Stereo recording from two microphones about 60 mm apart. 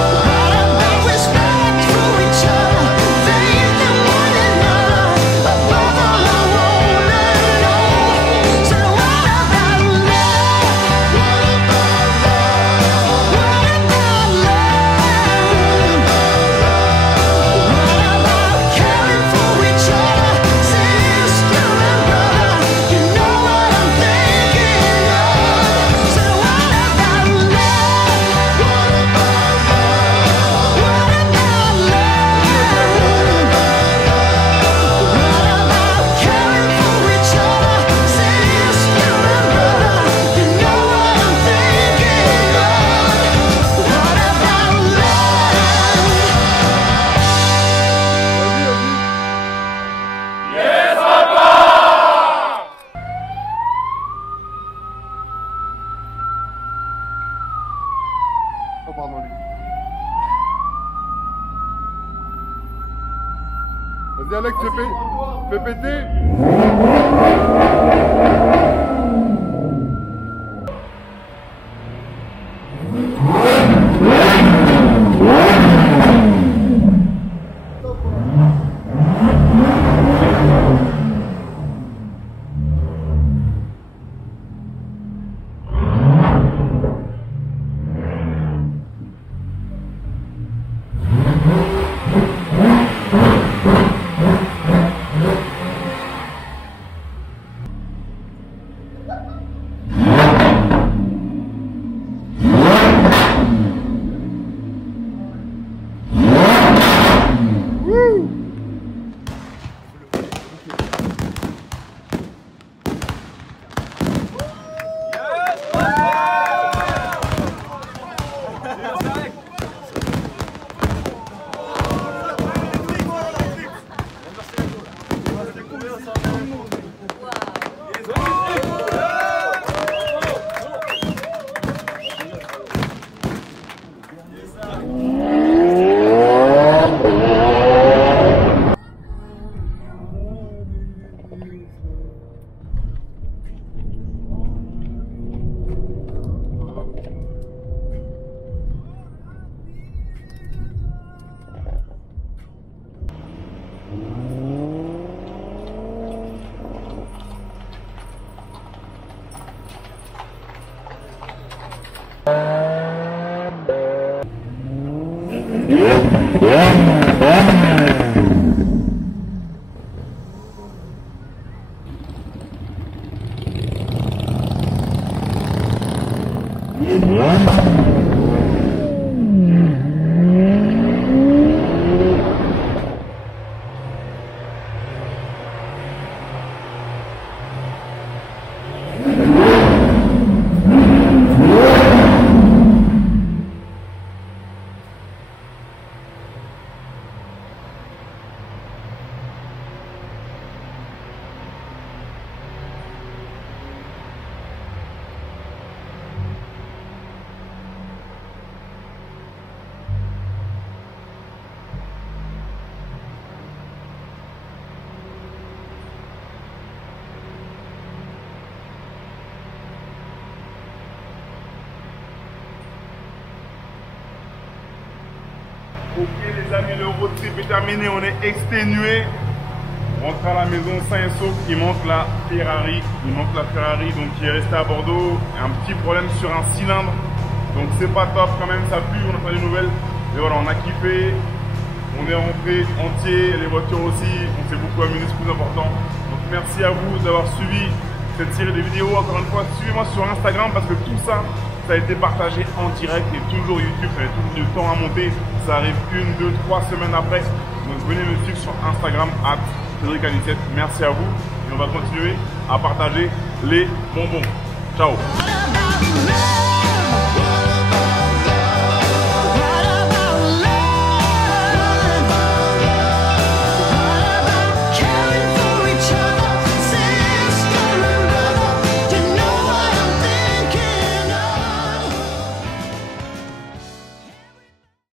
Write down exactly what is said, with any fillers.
Vas-y Alex, fais, fais péter. Ok les amis, le road trip est terminé, on est exténué. On rentre à la maison sain et sauf. Il manque la Ferrari, il manque la Ferrari donc qui est restée à Bordeaux. Un petit problème sur un cylindre, donc c'est pas top quand même, ça pue, on n'a pas de nouvelles. Mais voilà, on a kiffé, on est rentré entier, les voitures aussi, on s'est beaucoup amusé, c'est plus important. Donc merci à vous d'avoir suivi cette série de vidéos. Encore une fois, suivez-moi sur Instagram parce que tout ça, ça a été partagé en direct et toujours YouTube, ça a toujours du temps à monter. Ça arrive une, deux, trois semaines après. Donc venez me suivre sur Instagram arobase Cédric Anissette. Merci à vous et on va continuer à partager les bonbons. Ciao.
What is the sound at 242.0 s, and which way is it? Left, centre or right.
Speech, centre.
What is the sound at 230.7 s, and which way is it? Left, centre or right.
Speech, left.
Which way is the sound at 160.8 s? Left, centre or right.
Centre.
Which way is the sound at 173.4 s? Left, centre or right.
Left.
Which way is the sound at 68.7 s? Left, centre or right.
Centre.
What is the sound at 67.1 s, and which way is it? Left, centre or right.
Vehicle, left.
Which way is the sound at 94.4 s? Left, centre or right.
Centre.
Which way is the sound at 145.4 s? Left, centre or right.
Right.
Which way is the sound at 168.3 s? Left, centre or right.
Right.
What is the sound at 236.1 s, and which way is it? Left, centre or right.
Speech, centre.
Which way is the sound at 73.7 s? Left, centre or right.
Left.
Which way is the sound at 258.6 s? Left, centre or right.
Left.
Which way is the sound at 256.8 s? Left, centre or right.
Left.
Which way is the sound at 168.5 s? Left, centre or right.
Right.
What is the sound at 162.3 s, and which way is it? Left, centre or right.
Vehicle, left.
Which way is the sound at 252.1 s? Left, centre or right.
Left.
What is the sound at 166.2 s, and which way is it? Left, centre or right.
Vehicle, centre.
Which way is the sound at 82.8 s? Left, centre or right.
Centre.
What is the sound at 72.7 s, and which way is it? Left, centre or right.
Vehicle, left.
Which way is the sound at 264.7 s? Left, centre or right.
Centre.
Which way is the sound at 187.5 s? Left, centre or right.
Centre.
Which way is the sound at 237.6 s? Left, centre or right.
Centre.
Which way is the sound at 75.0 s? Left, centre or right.
Left.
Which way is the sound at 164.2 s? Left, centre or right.
Centre.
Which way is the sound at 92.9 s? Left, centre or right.
Centre.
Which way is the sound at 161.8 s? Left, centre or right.
Left.